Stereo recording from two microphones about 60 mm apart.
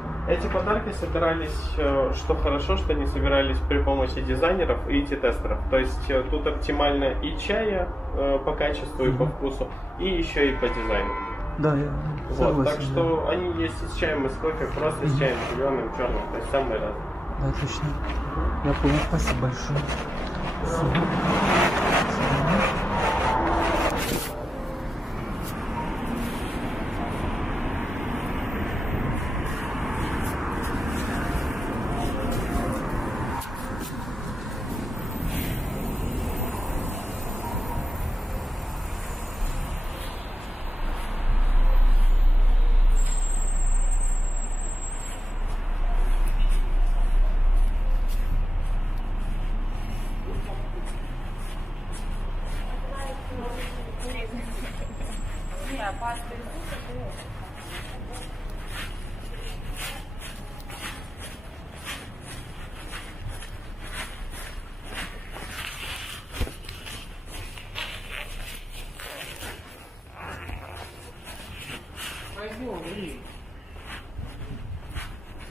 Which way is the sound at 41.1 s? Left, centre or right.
Right.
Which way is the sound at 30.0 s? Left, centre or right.
Centre.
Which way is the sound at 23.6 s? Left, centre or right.
Centre.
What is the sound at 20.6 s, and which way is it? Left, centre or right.
Speech, centre.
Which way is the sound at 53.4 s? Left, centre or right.
Centre.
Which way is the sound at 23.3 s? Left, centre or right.
Centre.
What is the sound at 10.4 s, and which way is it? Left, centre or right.
Speech, left.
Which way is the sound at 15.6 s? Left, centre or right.
Left.